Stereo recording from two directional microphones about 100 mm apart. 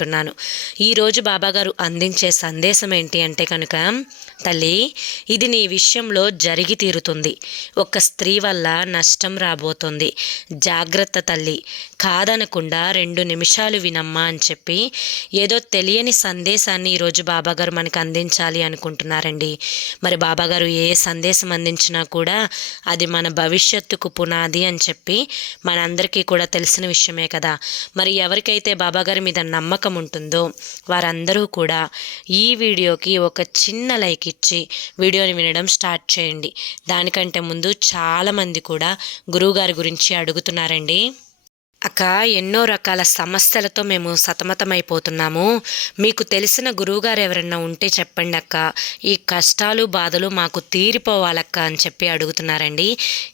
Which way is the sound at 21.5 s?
50° left (ahead or behind).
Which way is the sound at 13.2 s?
30° left (ahead or behind).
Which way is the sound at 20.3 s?
85° left.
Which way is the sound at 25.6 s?
70° left (ahead or behind).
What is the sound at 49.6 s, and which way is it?
Speech, 35° left (ahead or behind).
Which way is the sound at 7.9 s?
25° left (ahead or behind).